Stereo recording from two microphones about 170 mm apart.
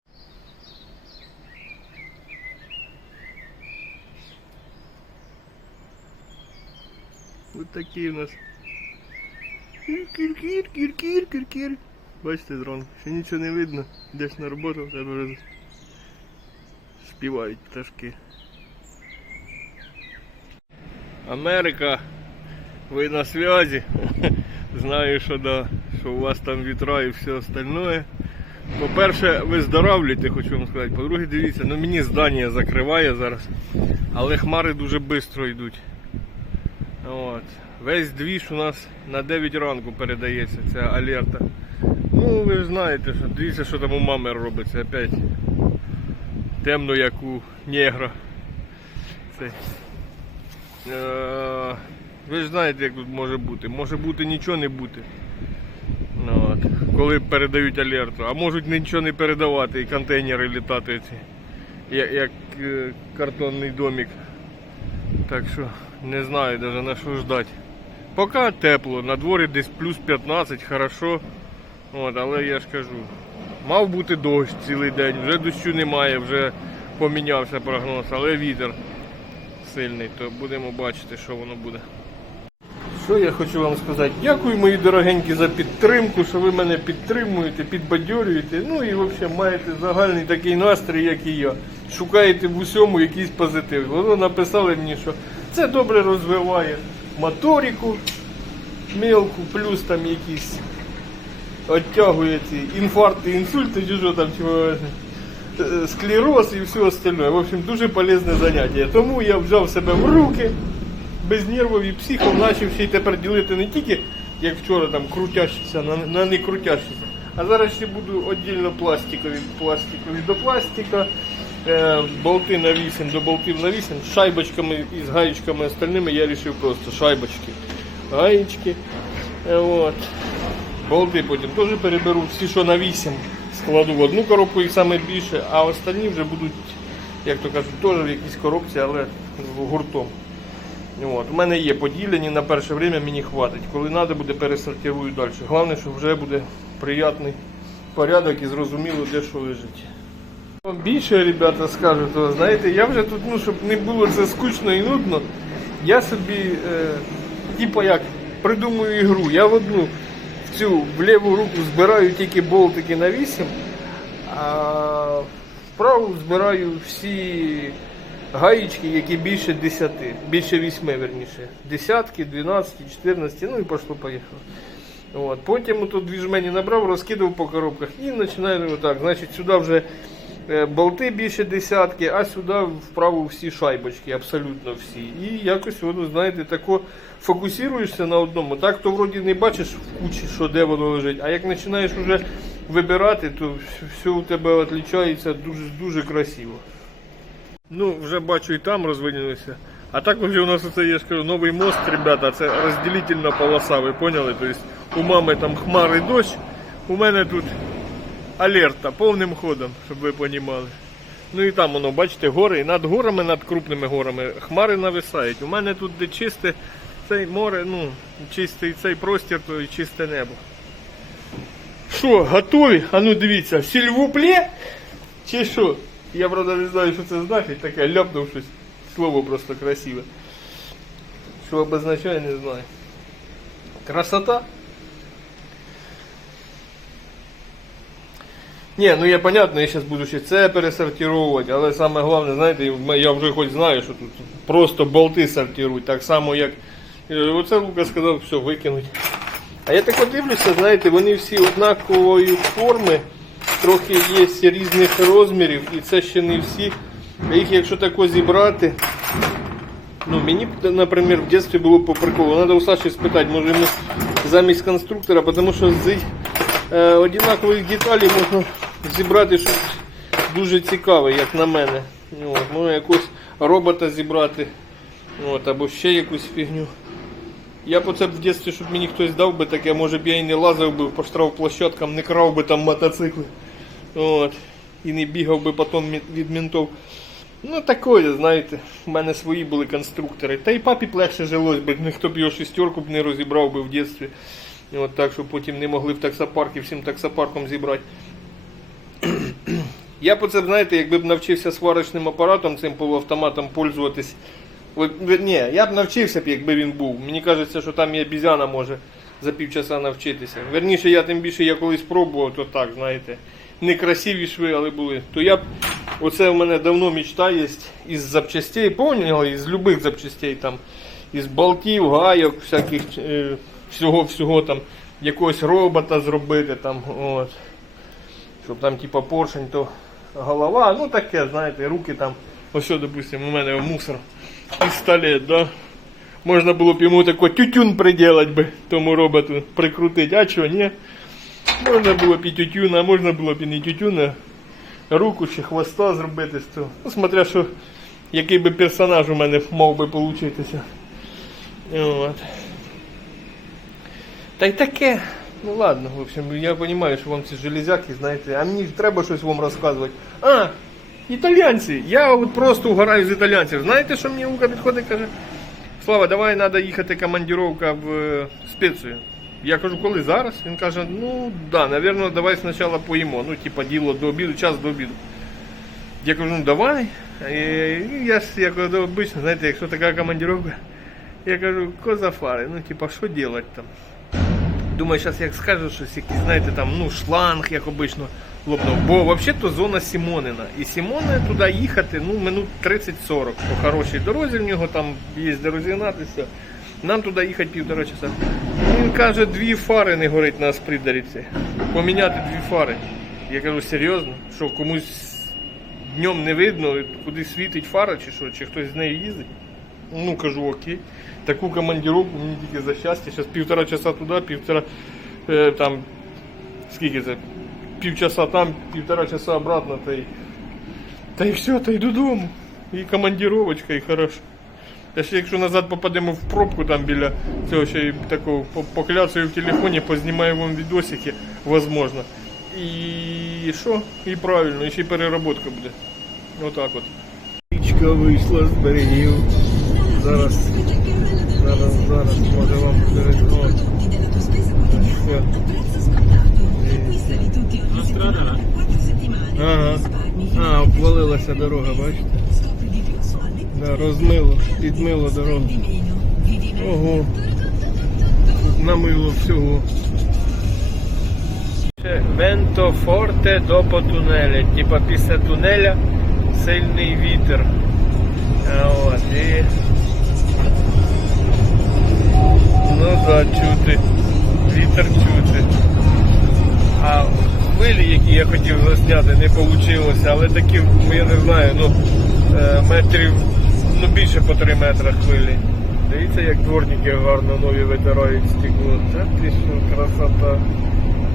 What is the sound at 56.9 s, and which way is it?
Speech, 10° right (ahead or behind).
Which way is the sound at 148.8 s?
Centre (ahead or behind).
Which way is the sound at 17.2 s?
15° right (ahead or behind).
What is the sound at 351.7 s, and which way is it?
Speech, centre (ahead or behind).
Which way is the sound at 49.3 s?
Centre (ahead or behind).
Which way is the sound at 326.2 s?
20° right (ahead or behind).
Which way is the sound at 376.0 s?
Centre (ahead or behind).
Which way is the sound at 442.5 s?
20° right (ahead or behind).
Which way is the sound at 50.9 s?
Centre (ahead or behind).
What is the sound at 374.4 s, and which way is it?
Speech, 5° right (ahead or behind).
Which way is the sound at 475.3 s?
Centre (ahead or behind).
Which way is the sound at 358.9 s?
20° right (ahead or behind).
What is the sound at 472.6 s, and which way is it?
Vehicle, centre (ahead or behind).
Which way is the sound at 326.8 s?
5° right (ahead or behind).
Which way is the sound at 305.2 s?
20° left (ahead or behind).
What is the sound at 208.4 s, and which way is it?
Speech, centre (ahead or behind).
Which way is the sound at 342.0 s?
Centre (ahead or behind).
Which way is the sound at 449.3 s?
Centre (ahead or behind).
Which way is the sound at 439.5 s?
20° left (ahead or behind).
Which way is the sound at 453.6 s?
Centre (ahead or behind).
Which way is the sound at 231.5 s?
Centre (ahead or behind).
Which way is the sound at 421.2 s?
Centre (ahead or behind).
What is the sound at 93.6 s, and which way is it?
Speech, centre (ahead or behind).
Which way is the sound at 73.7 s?
20° right (ahead or behind).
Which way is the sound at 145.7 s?
15° left (ahead or behind).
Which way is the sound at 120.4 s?
Centre (ahead or behind).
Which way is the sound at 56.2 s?
10° right (ahead or behind).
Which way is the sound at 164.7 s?
Centre (ahead or behind).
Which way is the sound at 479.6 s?
Centre (ahead or behind).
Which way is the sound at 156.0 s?
Centre (ahead or behind).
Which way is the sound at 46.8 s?
5° right (ahead or behind).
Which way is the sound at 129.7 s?
Centre (ahead or behind).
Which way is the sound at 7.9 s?
Centre (ahead or behind).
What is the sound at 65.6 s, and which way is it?
Speech, 10° right (ahead or behind).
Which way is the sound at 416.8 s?
Centre (ahead or behind).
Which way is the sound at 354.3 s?
Centre (ahead or behind).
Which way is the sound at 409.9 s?
20° right (ahead or behind).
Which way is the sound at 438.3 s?
Centre (ahead or behind).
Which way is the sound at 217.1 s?
15° right (ahead or behind).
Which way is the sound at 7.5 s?
20° right (ahead or behind).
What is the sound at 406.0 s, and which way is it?
A man's voice, centre (ahead or behind).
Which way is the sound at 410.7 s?
5° right (ahead or behind).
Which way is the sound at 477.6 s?
Centre (ahead or behind).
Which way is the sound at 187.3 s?
Centre (ahead or behind).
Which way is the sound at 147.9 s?
20° left (ahead or behind).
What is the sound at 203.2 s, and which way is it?
A man's voice, 20° right (ahead or behind).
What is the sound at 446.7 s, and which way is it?
Vehicle, centre (ahead or behind).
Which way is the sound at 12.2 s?
15° right (ahead or behind).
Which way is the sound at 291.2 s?
20° left (ahead or behind).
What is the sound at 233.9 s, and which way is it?
A man's voice, centre (ahead or behind).